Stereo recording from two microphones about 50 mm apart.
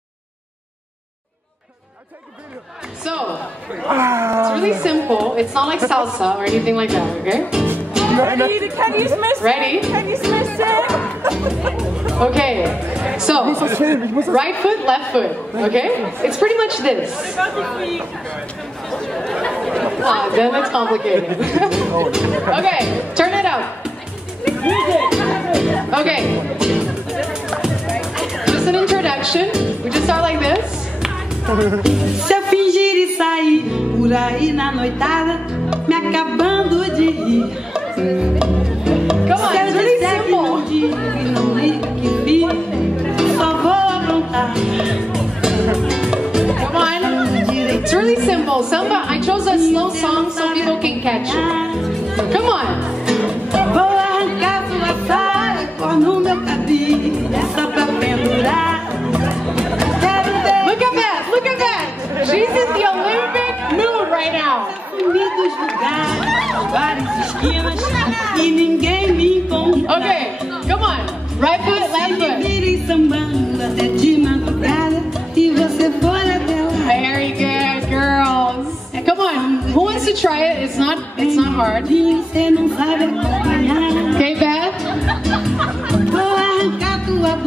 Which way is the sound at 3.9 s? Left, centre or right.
Right.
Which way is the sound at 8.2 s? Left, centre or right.
Right.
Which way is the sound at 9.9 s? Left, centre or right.
Right.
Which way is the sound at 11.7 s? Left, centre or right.
Centre.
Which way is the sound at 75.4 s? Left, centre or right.
Centre.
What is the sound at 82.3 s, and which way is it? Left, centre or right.
Speech, right.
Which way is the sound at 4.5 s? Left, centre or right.
Right.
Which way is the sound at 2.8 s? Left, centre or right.
Centre.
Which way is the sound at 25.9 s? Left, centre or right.
Centre.